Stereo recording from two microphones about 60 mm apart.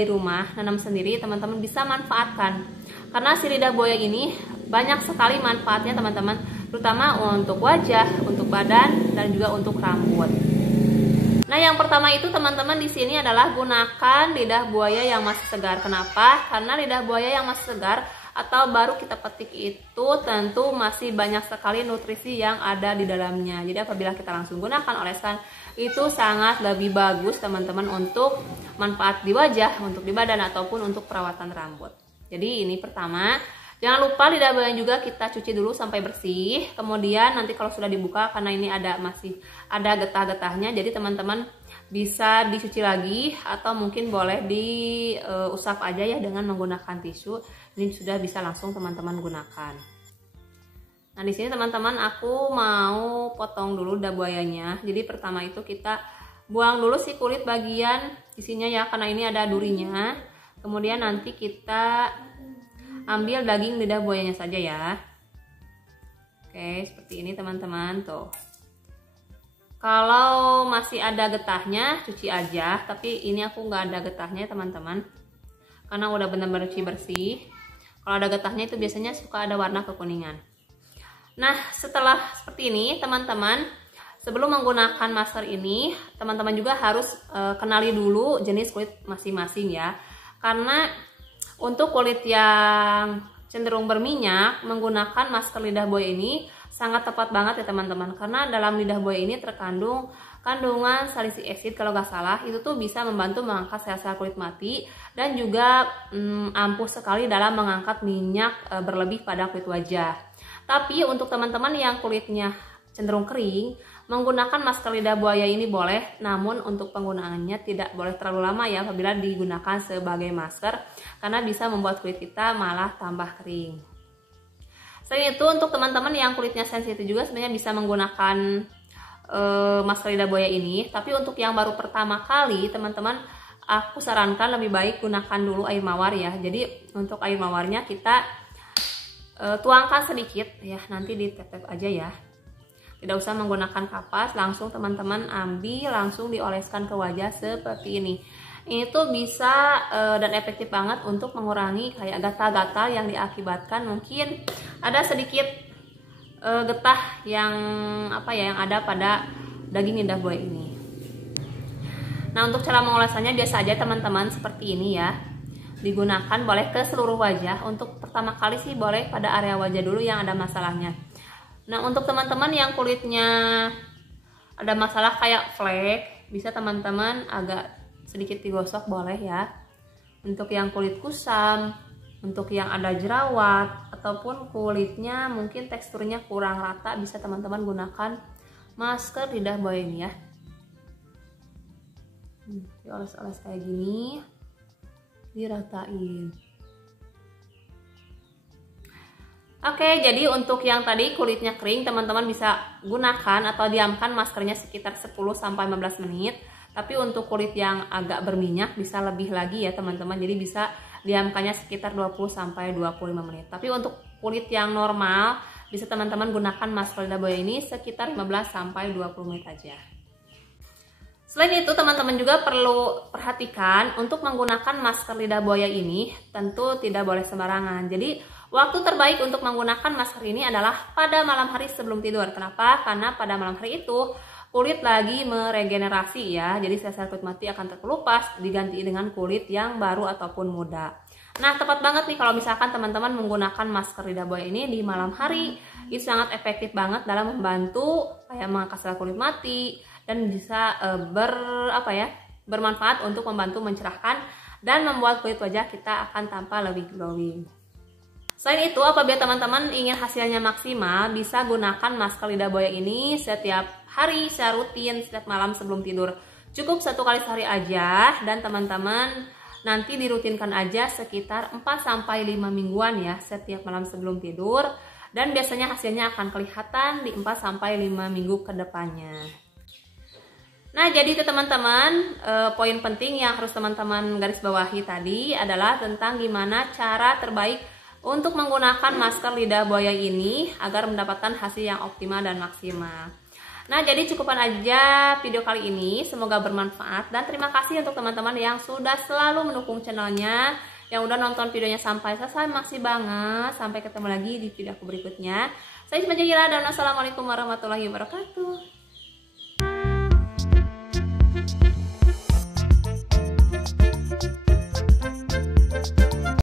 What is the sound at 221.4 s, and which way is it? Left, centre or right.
A woman's voice, right.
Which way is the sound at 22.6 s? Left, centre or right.
Right.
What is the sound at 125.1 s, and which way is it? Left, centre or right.
A woman's voice, right.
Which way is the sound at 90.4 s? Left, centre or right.
Right.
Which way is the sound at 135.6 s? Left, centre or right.
Right.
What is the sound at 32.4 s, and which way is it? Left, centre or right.
A woman's voice, right.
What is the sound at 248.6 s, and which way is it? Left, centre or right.
A woman's voice, right.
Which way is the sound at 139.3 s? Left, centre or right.
Right.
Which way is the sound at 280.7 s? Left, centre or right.
Right.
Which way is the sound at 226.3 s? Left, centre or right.
Right.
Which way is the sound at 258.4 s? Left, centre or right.
Right.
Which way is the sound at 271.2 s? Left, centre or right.
Right.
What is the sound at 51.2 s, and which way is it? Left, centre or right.
A woman's voice, right.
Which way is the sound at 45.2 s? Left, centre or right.
Right.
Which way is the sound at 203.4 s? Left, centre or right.
Right.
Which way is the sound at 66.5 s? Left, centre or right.
Right.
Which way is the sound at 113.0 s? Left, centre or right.
Right.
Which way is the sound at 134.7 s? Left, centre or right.
Right.